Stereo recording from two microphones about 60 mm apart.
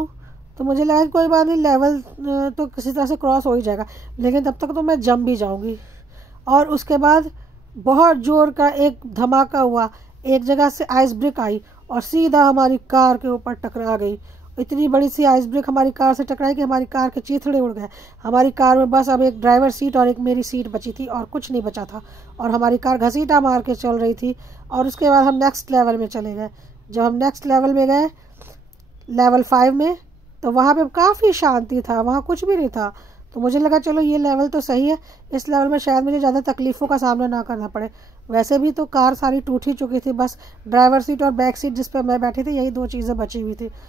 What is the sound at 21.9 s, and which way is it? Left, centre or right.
Speech, right.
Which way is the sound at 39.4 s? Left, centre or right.
Right.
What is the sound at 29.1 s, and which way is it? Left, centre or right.
Speech, right.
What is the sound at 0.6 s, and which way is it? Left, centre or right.
Speech, right.